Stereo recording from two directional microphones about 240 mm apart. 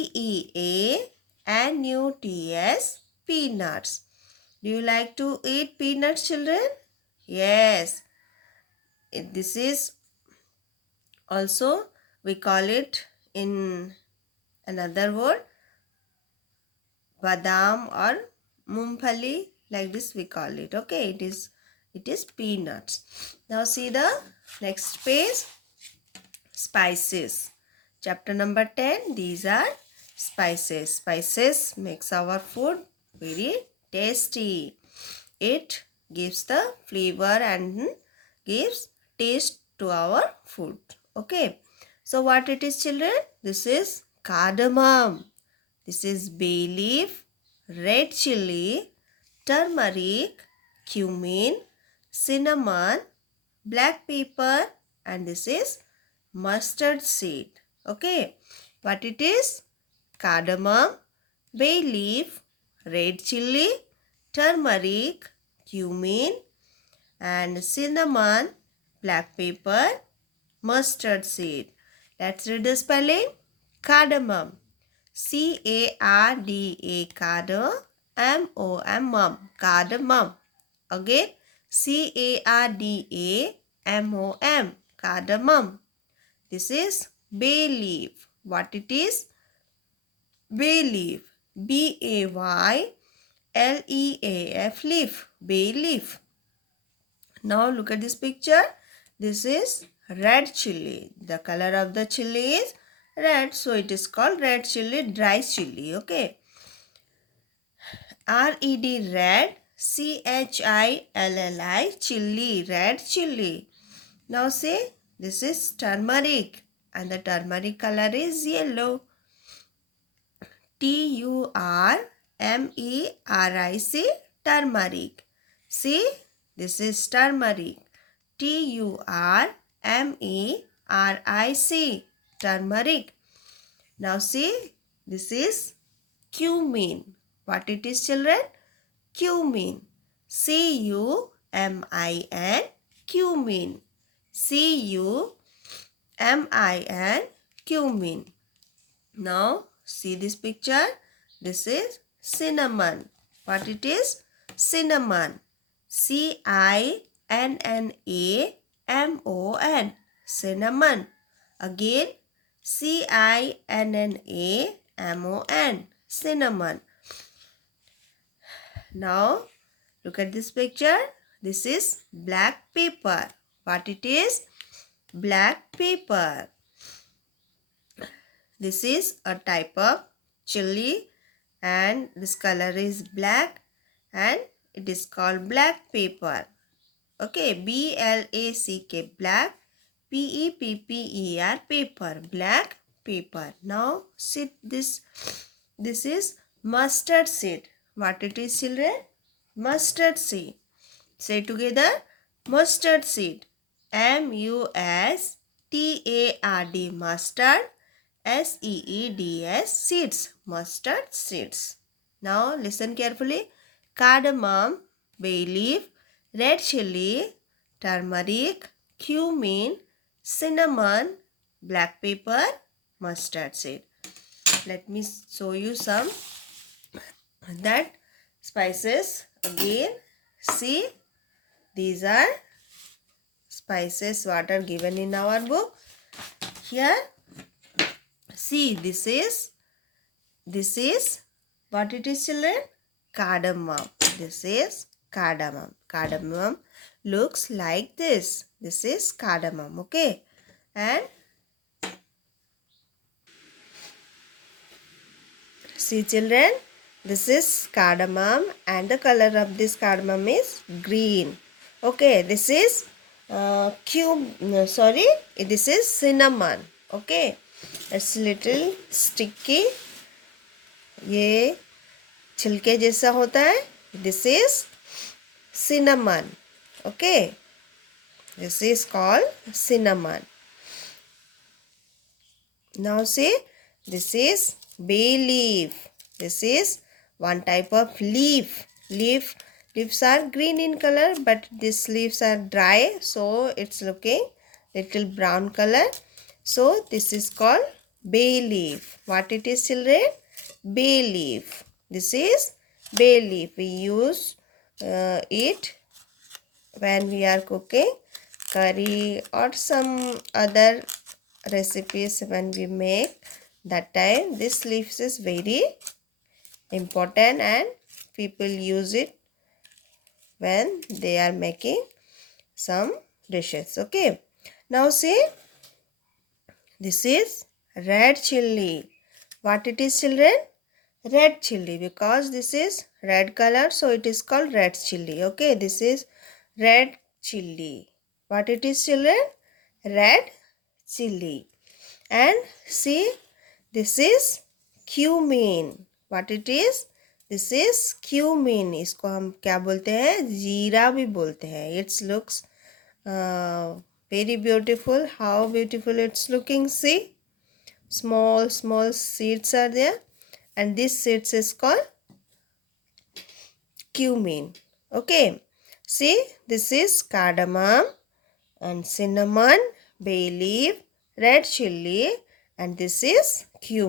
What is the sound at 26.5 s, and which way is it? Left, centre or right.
Speech, left.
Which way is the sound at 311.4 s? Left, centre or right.
Left.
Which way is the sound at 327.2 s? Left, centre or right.
Left.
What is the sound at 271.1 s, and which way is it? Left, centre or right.
A woman's voice, left.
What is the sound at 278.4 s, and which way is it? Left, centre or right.
A woman's voice, left.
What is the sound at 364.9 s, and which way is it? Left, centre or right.
A woman's voice, left.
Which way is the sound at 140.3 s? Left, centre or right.
Left.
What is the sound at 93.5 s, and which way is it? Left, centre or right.
Speech, left.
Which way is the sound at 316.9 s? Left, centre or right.
Left.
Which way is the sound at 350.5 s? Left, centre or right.
Left.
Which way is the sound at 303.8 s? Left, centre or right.
Left.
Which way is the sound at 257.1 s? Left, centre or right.
Left.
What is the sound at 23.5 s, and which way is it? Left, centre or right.
Speech, left.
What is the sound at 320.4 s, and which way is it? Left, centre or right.
Speech, left.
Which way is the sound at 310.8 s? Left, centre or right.
Centre.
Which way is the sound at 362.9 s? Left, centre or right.
Left.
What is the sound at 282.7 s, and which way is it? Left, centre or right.
Speech, left.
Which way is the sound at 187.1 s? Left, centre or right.
Left.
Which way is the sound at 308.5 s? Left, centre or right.
Left.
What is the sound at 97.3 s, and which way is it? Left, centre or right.
Speech, left.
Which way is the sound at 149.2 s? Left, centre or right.
Left.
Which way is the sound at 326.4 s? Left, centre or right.
Left.